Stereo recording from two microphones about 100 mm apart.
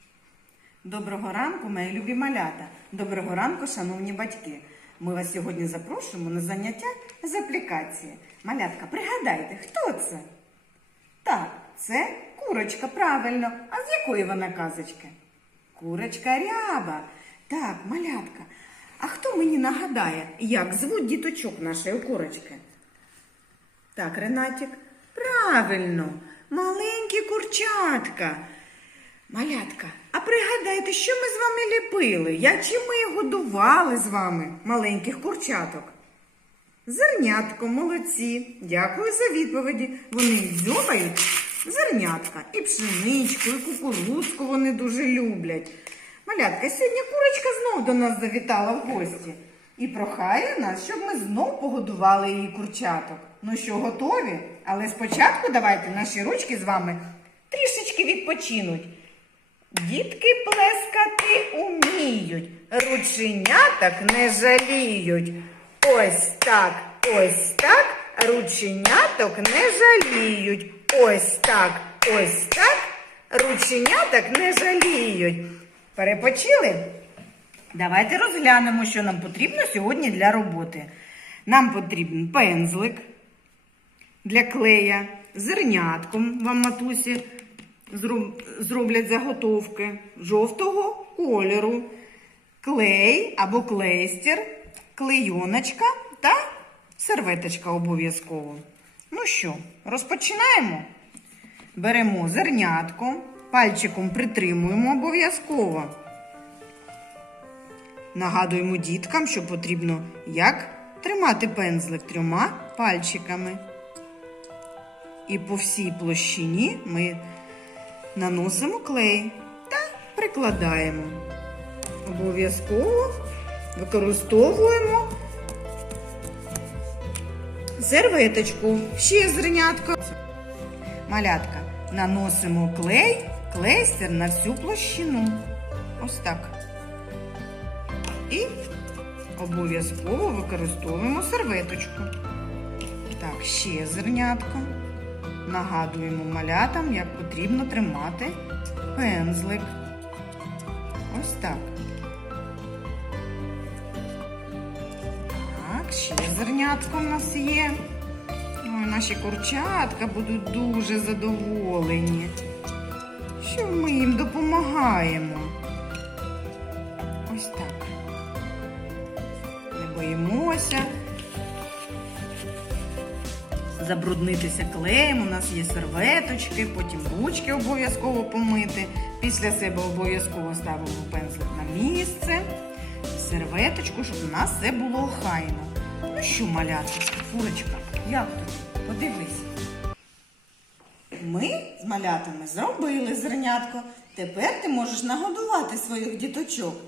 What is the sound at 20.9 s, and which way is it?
A woman's voice, 15° left (ahead or behind).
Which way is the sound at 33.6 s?
Centre (ahead or behind).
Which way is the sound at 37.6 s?
Centre (ahead or behind).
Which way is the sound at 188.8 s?
Centre (ahead or behind).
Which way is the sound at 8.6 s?
Centre (ahead or behind).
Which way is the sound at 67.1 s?
20° left (ahead or behind).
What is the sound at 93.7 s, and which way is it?
A woman's voice, 15° left (ahead or behind).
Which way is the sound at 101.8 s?
5° left (ahead or behind).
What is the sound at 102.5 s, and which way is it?
Speech, centre (ahead or behind).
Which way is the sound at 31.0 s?
5° left (ahead or behind).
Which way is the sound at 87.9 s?
15° right (ahead or behind).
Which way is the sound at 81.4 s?
15° right (ahead or behind).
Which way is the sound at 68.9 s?
20° left (ahead or behind).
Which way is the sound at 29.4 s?
10° right (ahead or behind).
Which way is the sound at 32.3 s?
25° right (ahead or behind).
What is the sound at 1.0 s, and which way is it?
A woman's voice, centre (ahead or behind).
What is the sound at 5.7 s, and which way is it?
A woman's voice, centre (ahead or behind).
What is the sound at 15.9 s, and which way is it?
A woman's voice, 10° right (ahead or behind).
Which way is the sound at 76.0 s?
10° left (ahead or behind).